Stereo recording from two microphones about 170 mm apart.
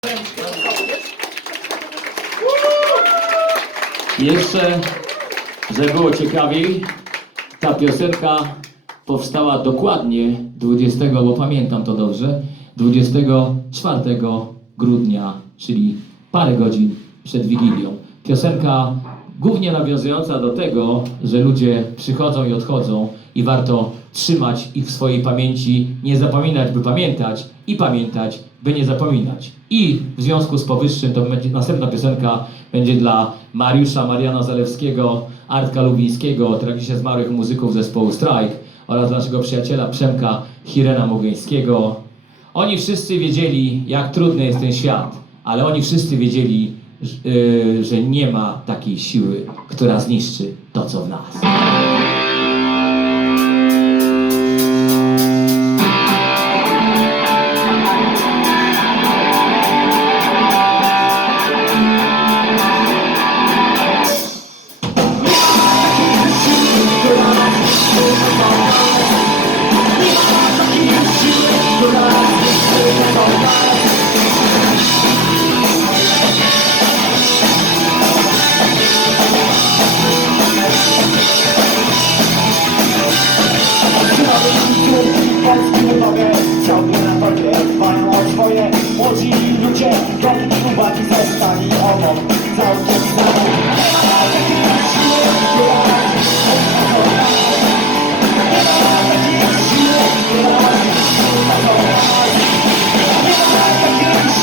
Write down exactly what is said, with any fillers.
Jeszcze, żeby było ciekawiej, ta piosenka powstała dokładnie dwudziestego, bo pamiętam to dobrze, dwudziestego czwartego grudnia, czyli parę godzin przed Wigilią. Piosenka głównie nawiązująca do tego, że ludzie przychodzą i odchodzą i warto trzymać ich w swojej pamięci, nie zapominać, by pamiętać i pamiętać, by nie zapominać. I w związku z powyższym to będzie, następna piosenka będzie dla Mariusza, Mariana Zalewskiego, Artka Lubińskiego, tragicznie zmarłych muzyków zespołu Strajk oraz naszego przyjaciela Przemka Hirena Mogeńskiego. Oni wszyscy wiedzieli, jak trudny jest ten świat, ale oni wszyscy wiedzieli, Yy, że nie ma takiej siły, która zniszczy to, co w nas. Młodzi ludzie, godni uwagi zostali obok całkiem znani. Nie ma takiej siły, która zniszczy to, co w nas. Nie ma takiej siły, która zniszczy to, co w nas.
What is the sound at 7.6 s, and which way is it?
A man's voice, 40° right (ahead or behind).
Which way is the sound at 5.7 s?
40° right (ahead or behind).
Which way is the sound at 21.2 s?
40° right (ahead or behind).